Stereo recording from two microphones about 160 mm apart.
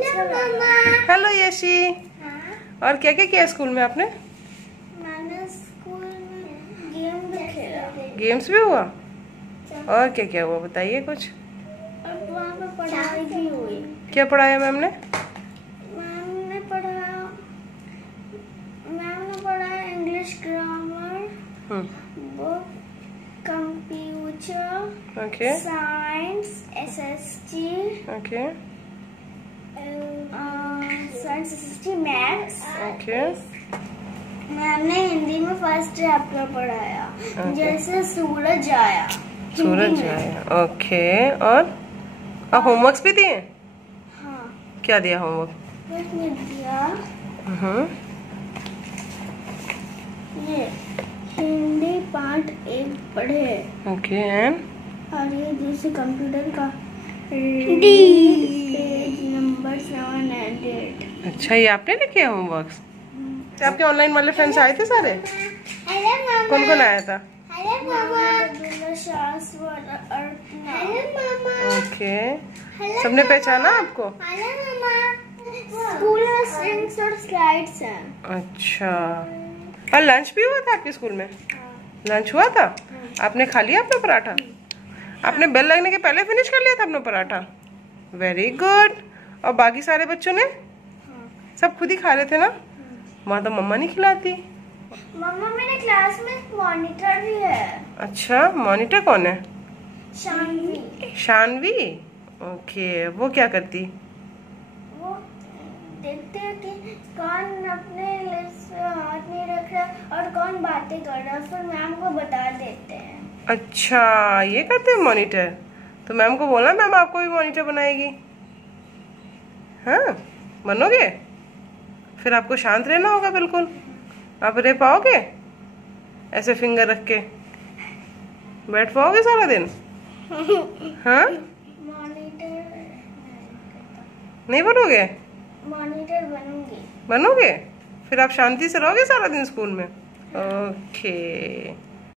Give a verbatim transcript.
Hello Yeshi. और क्या क्या किया स्कूल में आपने? मैंने स्कूल में गेम भी खेला। गेम्स भी हुआ? और क्या क्या हुआ बताइए कुछ। और वहाँ पे पढ़ाई भी हुई। क्या पढ़ाया मैम ने? मैम ने पढ़ाया मैम ने पढ़ाया English grammar, book, computer, okay, science, S S T, okay, science, S S T, maths, okay. Ma'am ने हिंदी में फर्स्ट चैप्टर पढ़ाया, okay. जैसे सूरज आया। सूरज आया, ओके। और आप होमवर्क्स भी दिए? हाँ। क्या दिया होमवर्क? कुछ नहीं दिया। हाँ। ये हिंदी पार्ट एक पढ़े। ओके। एंड और ये जैसे कंप्यूटर का D page number seven and eight. अच्छा, ये आपने लिखे होमवर्क्स? आपके ऑनलाइन वाले फ्रेंड्स आए थे सारे? हेलो मामा। कौन कौन आया था? हेलो मामा। हेलो मामा। ओके, सबने पहचाना आपको? हेलो मामा। स्कूल में स्ट्रिंग्स और स्लाइड्स हैं। अच्छा, और लंच भी हुआ था आपके स्कूल में? लंच हुआ था? आपने खा लिया अपना पराठा? आपने बेल लगने के पहले फिनिश कर लिया था अपना पराठा? Very good. और बाकी सारे बच्चों ने? सब खुद ही खा रहे थे ना? वहाँ तो मम्मा नहीं खिलाती। मम्मा, मेरे क्लास में मॉनिटर भी है। अच्छा, मॉनिटर कौन है? शानवी। शानवी, ओके। वो क्या करती? वो देखते हैं कि कौन अपने लिस्ट पे हाथ नहीं रख रहा और कौन बातें कर रहा है, फिर मैम को बता देते हैं। अच्छा, ये करते हैं मॉनिटर। तो मैम को बोलना, मैम आपको भी मॉनिटर बनाएगी। हाँ, बनोगे? फिर आपको शांत रहना होगा बिल्कुल। आप रह पाओगे ऐसे फिंगर रख के? बैठ पाओगे सारा दिन? हाँ, मॉनिटर नहीं बनोगे? मॉनिटर बनूंगी। बनोगे? फिर आप शांति से रहोगे सारा दिन स्कूल में? ओके।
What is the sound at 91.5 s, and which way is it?
A woman's voice, 20° left (ahead or behind).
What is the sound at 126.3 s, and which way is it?
A woman's voice, 20° left (ahead or behind).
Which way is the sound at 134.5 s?
15° left (ahead or behind).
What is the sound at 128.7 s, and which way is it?
A woman's voice, 20° left (ahead or behind).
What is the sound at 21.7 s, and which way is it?
A woman's voice, 10° left (ahead or behind).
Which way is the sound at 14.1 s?
15° left (ahead or behind).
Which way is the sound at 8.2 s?
15° left (ahead or behind).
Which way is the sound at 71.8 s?
15° left (ahead or behind).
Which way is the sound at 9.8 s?
15° left (ahead or behind).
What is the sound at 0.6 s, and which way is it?
Child singing, 20° left (ahead or behind).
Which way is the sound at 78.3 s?
10° left (ahead or behind).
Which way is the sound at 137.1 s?
15° left (ahead or behind).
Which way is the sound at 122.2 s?
20° left (ahead or behind).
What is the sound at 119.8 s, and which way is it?
A woman's voice, 20° left (ahead or behind).